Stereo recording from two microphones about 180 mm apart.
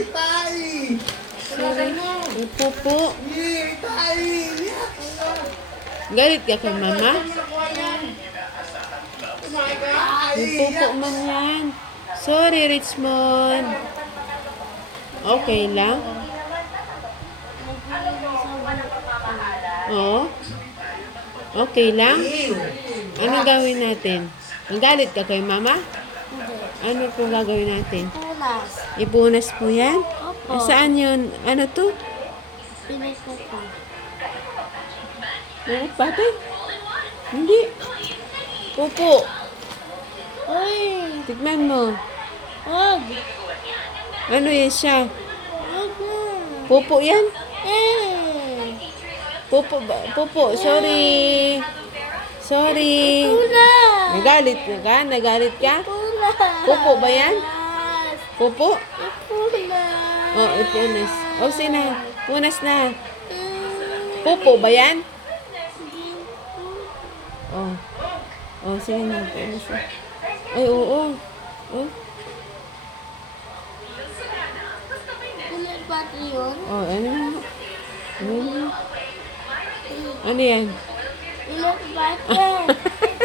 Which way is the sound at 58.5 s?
45° left (ahead or behind).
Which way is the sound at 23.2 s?
45° left (ahead or behind).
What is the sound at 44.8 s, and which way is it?
Speech, 40° left (ahead or behind).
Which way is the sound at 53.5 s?
30° left (ahead or behind).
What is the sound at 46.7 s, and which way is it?
Speech, 40° left (ahead or behind).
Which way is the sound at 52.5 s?
40° left (ahead or behind).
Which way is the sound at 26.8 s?
40° left (ahead or behind).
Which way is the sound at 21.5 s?
40° left (ahead or behind).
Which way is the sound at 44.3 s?
45° left (ahead or behind).